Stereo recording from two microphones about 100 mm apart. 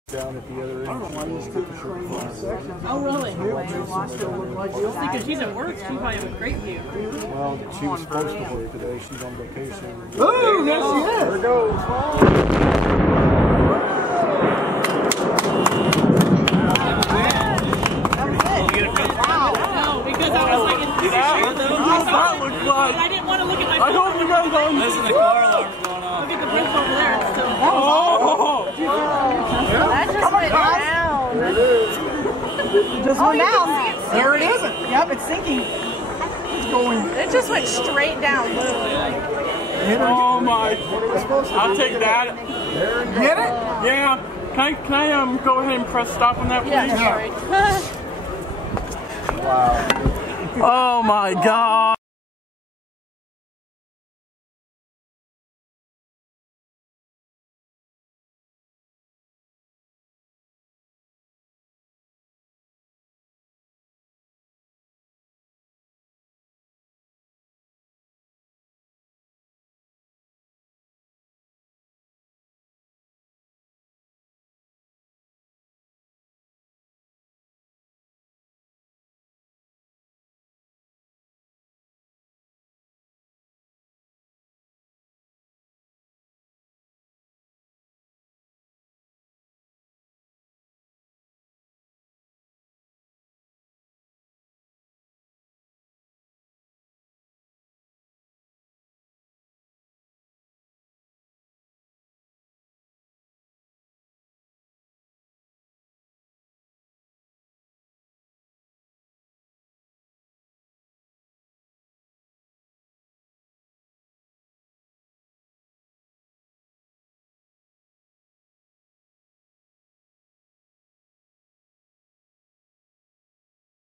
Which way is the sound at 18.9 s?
20° right (ahead or behind).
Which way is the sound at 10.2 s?
30° right (ahead or behind).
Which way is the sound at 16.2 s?
20° right (ahead or behind).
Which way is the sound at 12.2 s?
15° right (ahead or behind).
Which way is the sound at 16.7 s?
25° right (ahead or behind).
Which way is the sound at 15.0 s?
20° right (ahead or behind).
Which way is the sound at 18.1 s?
25° right (ahead or behind).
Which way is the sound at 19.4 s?
40° right (ahead or behind).